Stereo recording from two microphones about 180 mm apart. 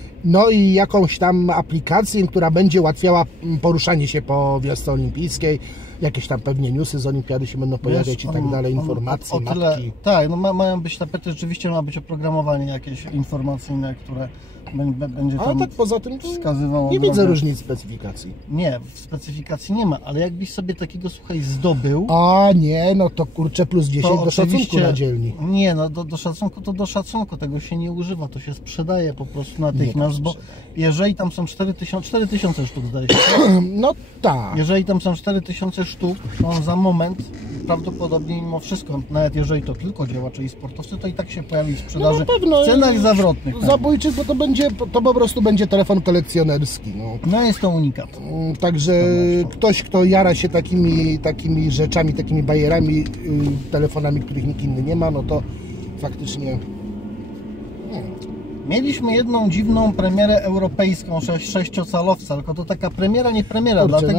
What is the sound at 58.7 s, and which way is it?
A man's voice, 15° left (ahead or behind).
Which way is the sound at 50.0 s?
20° right (ahead or behind).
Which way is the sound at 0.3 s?
20° right (ahead or behind).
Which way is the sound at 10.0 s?
15° left (ahead or behind).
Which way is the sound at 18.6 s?
15° left (ahead or behind).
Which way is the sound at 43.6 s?
25° right (ahead or behind).